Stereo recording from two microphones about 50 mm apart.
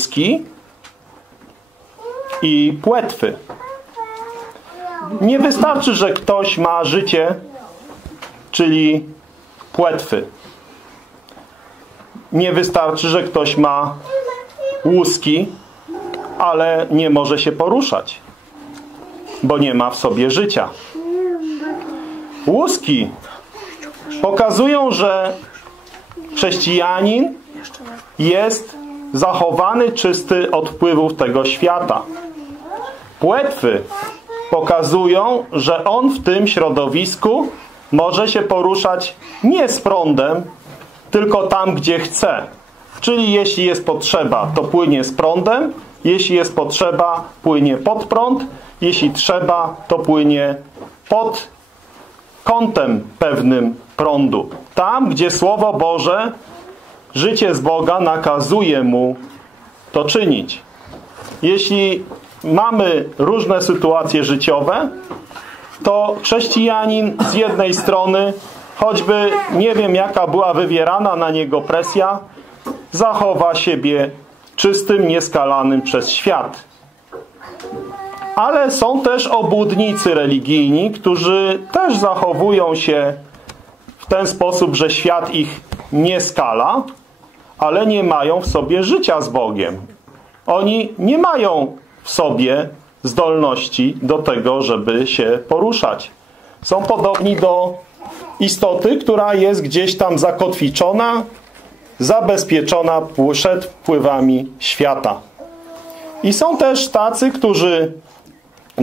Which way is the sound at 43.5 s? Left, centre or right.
Left.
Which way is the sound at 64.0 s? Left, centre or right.
Left.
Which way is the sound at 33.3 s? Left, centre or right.
Left.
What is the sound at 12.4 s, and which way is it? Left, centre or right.
A man's voice, left.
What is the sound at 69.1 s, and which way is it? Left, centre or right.
Speech, left.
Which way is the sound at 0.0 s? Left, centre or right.
Left.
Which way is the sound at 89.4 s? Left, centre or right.
Left.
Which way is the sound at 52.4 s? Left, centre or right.
Left.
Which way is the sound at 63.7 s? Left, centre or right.
Centre.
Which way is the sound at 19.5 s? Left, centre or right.
Left.